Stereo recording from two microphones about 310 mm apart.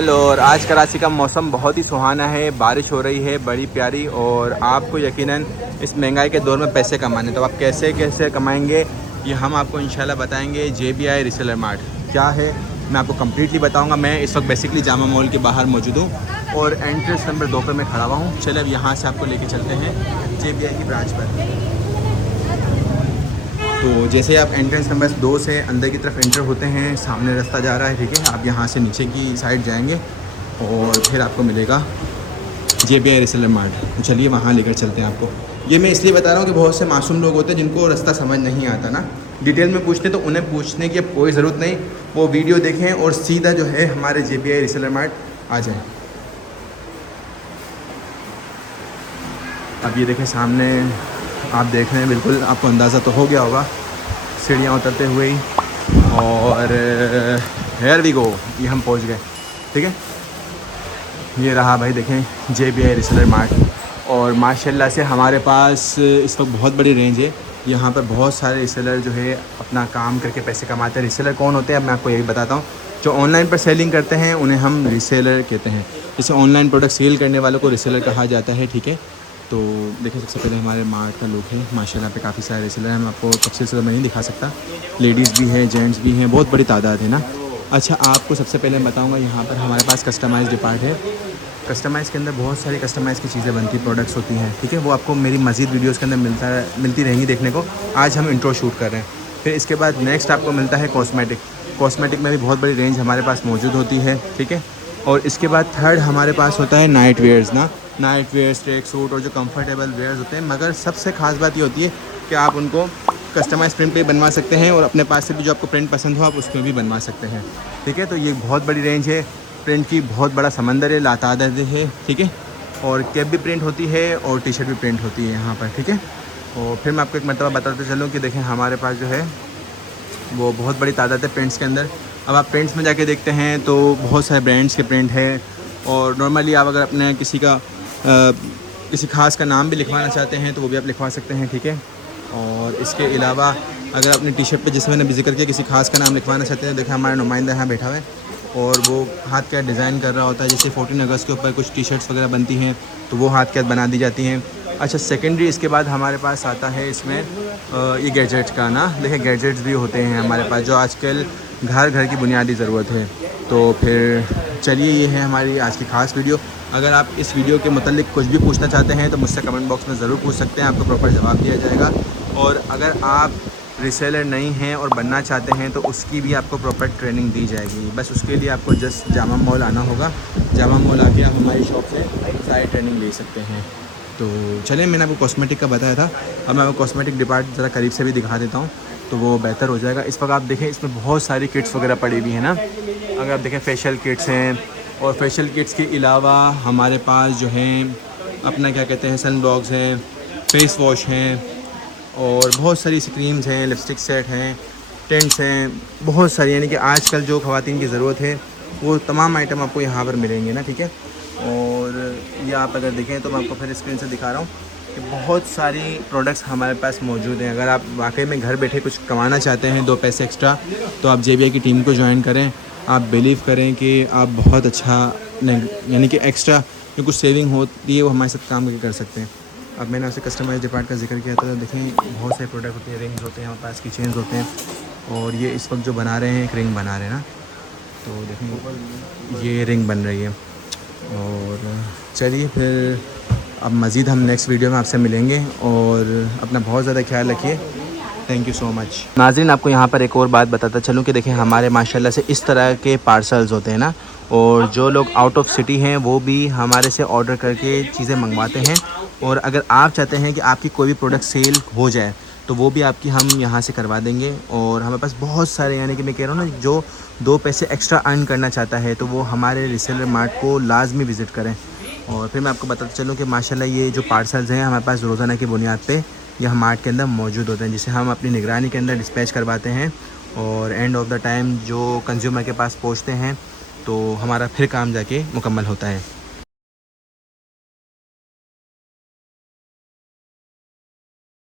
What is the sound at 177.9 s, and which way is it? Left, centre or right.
Speech, centre.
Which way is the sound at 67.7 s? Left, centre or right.
Centre.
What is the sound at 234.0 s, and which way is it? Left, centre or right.
Speech, centre.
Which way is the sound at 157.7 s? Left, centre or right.
Centre.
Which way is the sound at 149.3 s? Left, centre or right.
Centre.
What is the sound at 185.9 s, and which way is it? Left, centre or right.
A man's voice, right.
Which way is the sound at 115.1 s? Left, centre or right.
Centre.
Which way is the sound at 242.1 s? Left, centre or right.
Centre.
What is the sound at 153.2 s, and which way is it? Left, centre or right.
Speech, centre.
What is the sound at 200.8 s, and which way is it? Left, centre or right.
Speech, centre.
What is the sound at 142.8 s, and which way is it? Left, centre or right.
Speech, centre.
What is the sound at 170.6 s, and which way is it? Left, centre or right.
Speech, centre.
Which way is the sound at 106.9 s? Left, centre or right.
Right.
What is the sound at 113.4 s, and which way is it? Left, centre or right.
Speech, centre.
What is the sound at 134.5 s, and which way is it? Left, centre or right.
Speech, centre.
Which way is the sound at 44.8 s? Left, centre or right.
Centre.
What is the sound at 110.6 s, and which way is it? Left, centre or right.
Speech, centre.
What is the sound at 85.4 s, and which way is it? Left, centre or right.
Speech, centre.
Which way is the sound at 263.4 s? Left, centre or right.
Centre.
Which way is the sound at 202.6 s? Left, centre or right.
Centre.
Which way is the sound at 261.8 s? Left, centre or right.
Centre.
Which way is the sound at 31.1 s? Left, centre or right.
Centre.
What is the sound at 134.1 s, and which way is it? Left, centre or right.
Speech, centre.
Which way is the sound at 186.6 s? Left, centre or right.
Centre.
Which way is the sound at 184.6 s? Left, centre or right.
Centre.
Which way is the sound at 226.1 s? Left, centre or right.
Left.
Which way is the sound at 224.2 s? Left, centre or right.
Right.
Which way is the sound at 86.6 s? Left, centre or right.
Right.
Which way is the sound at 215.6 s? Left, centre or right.
Centre.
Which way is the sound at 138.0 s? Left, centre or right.
Right.